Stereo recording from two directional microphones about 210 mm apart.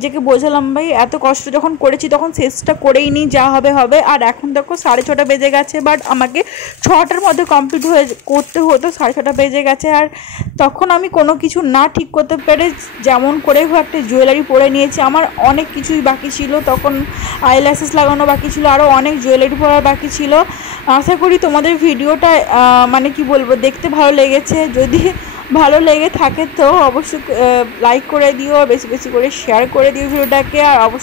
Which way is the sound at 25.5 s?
25° left (ahead or behind).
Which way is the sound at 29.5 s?
35° left (ahead or behind).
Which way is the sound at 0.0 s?
25° left (ahead or behind).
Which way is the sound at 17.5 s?
30° left (ahead or behind).